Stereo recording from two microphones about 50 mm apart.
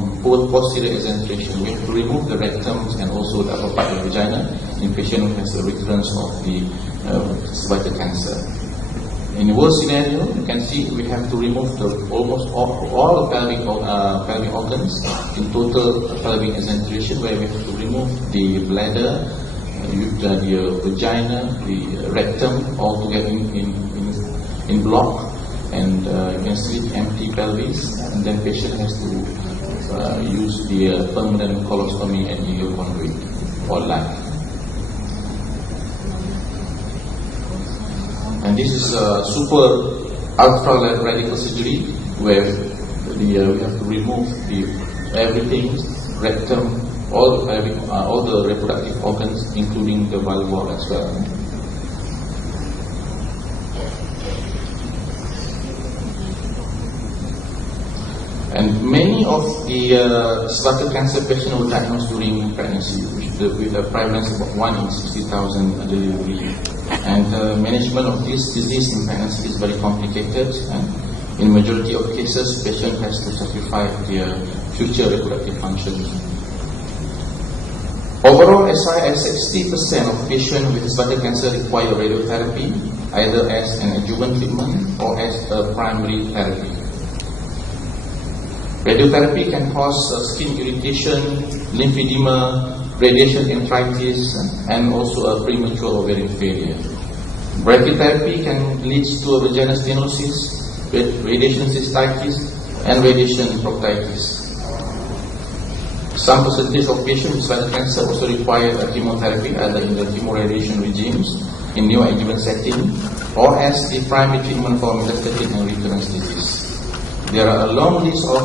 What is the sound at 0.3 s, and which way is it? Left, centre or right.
A man's voice, right.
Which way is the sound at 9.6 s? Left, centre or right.
Right.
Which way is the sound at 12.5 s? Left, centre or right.
Right.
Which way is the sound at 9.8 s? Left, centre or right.
Right.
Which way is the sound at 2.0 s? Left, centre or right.
Right.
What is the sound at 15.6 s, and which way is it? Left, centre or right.
A man's voice, right.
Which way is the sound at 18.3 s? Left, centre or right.
Right.